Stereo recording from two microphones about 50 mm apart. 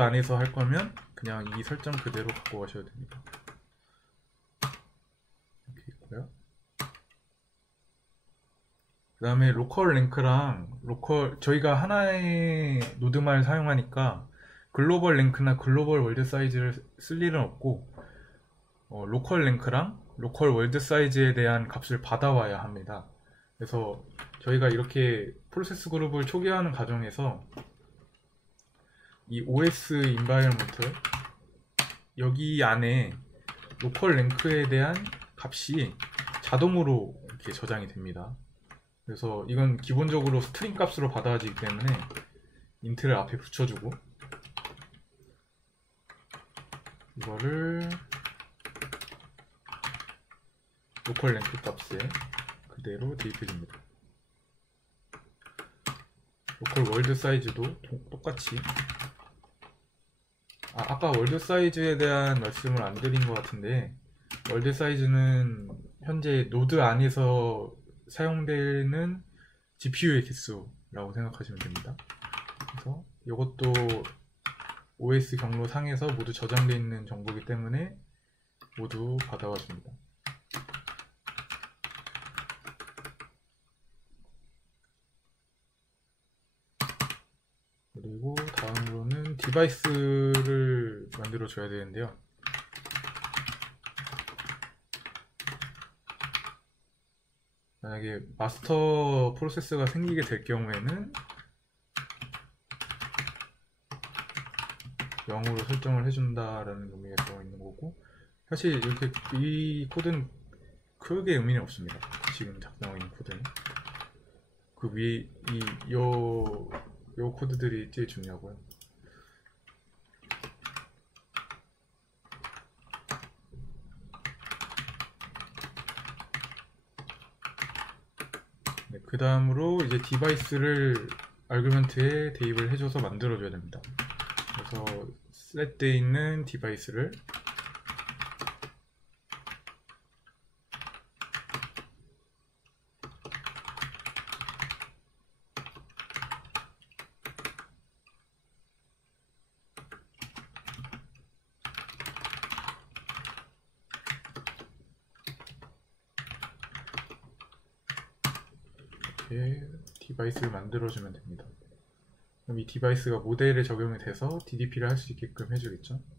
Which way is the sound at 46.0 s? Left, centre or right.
Right.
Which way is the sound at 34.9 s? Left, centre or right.
Right.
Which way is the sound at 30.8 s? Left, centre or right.
Right.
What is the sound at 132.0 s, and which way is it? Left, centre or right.
Speech, right.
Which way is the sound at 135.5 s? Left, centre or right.
Centre.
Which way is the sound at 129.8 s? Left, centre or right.
Right.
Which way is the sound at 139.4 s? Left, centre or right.
Right.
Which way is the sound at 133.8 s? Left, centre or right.
Right.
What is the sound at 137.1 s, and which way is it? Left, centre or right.
Typing, right.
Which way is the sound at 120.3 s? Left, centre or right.
Right.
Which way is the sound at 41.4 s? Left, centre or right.
Right.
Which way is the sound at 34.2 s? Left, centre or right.
Right.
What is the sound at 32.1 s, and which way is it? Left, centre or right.
Speech, centre.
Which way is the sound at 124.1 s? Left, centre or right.
Right.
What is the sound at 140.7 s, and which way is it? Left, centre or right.
Computer keyboard, right.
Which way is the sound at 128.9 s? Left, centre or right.
Centre.